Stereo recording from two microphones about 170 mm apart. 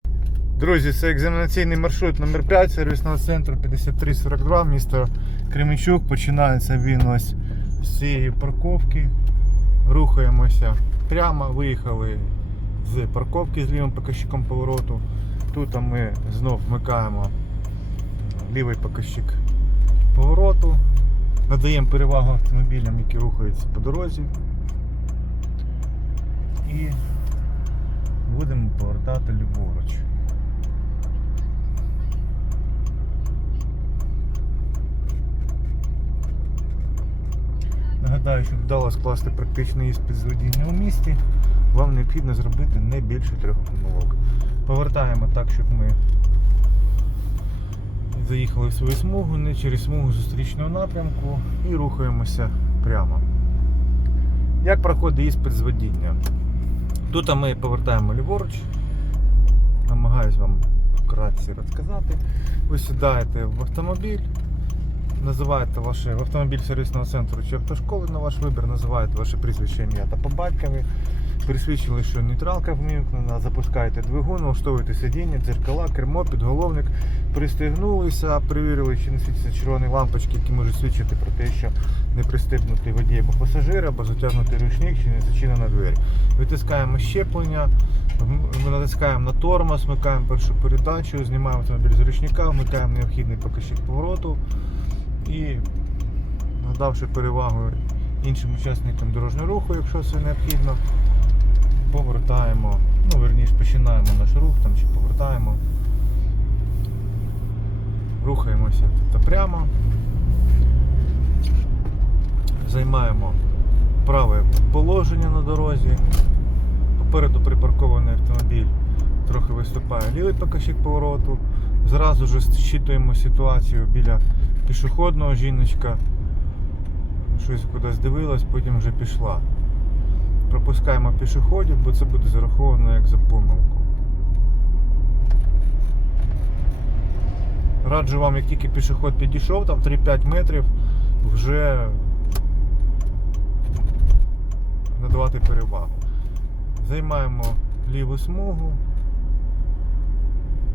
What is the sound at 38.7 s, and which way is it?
Speech, 30° right (ahead or behind).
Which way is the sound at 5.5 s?
55° right (ahead or behind).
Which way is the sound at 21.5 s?
35° right (ahead or behind).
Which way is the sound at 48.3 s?
35° right (ahead or behind).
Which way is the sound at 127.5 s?
35° right (ahead or behind).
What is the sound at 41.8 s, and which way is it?
Speech, 15° right (ahead or behind).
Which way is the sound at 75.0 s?
10° right (ahead or behind).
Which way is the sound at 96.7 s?
25° right (ahead or behind).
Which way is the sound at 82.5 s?
10° right (ahead or behind).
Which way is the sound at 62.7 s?
30° right (ahead or behind).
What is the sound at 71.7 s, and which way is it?
Speech, 30° right (ahead or behind).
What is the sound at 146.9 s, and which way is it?
Speech, 35° right (ahead or behind).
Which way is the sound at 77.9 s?
30° right (ahead or behind).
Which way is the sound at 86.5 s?
35° right (ahead or behind).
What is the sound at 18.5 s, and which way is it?
Speech, 20° right (ahead or behind).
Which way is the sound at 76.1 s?
30° right (ahead or behind).